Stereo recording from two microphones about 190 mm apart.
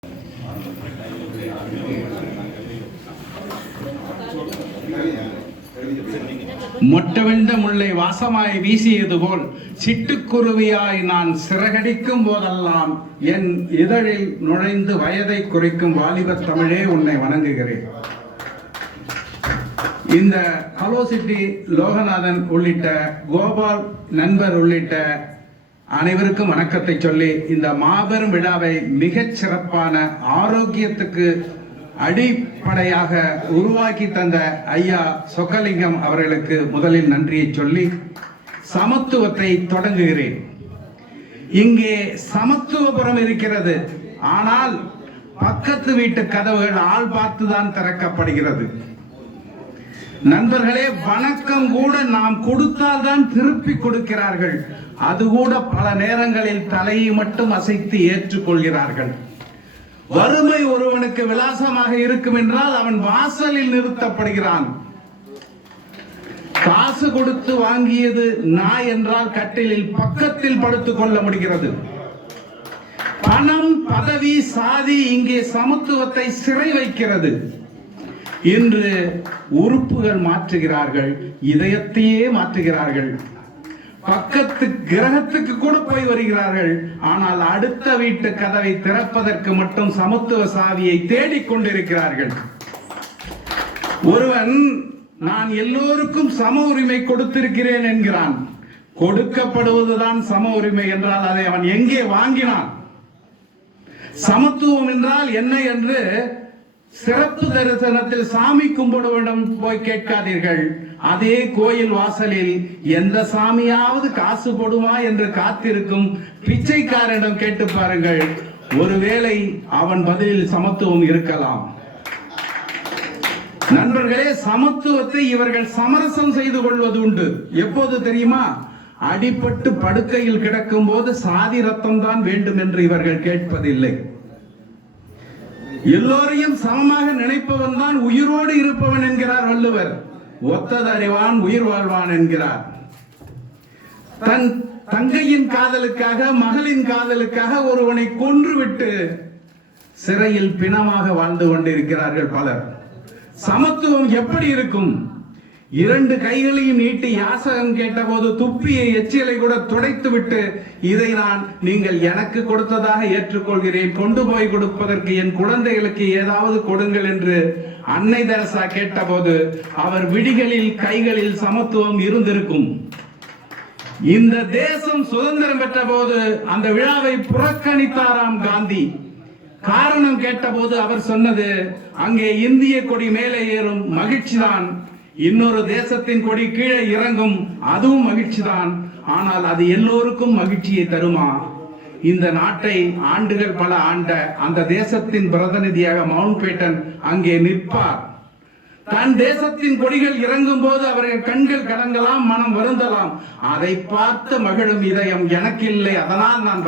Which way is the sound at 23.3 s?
60° right (ahead or behind).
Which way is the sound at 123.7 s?
50° right (ahead or behind).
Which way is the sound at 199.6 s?
50° right (ahead or behind).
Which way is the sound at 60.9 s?
45° right (ahead or behind).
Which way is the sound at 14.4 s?
60° right (ahead or behind).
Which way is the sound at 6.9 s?
55° right (ahead or behind).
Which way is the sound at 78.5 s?
50° right (ahead or behind).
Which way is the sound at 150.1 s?
60° right (ahead or behind).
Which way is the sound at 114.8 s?
50° right (ahead or behind).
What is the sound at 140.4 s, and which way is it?
A man's voice, 60° right (ahead or behind).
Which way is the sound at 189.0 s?
50° right (ahead or behind).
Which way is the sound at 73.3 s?
50° right (ahead or behind).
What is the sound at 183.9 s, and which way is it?
A man's voice, 55° right (ahead or behind).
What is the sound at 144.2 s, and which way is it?
A man's voice, 10° right (ahead or behind).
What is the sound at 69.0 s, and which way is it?
A man's voice, 50° right (ahead or behind).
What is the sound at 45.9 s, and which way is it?
A man's voice, 55° right (ahead or behind).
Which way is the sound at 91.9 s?
50° right (ahead or behind).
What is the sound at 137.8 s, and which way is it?
A man's voice, 60° right (ahead or behind).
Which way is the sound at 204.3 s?
55° right (ahead or behind).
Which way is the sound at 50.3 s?
55° right (ahead or behind).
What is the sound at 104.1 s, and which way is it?
A man's voice, 50° right (ahead or behind).